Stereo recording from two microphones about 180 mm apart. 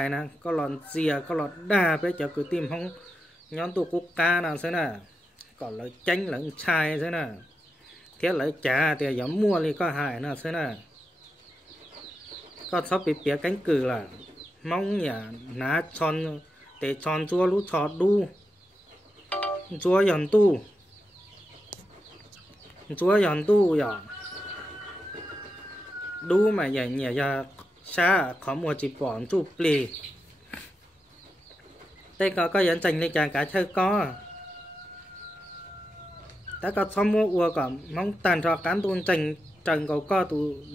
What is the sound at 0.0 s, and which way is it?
Speech, 5° left (ahead or behind).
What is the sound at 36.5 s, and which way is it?
Speech, 10° left (ahead or behind).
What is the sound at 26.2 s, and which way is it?
Speech, 5° left (ahead or behind).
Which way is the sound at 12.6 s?
5° left (ahead or behind).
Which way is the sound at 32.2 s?
5° left (ahead or behind).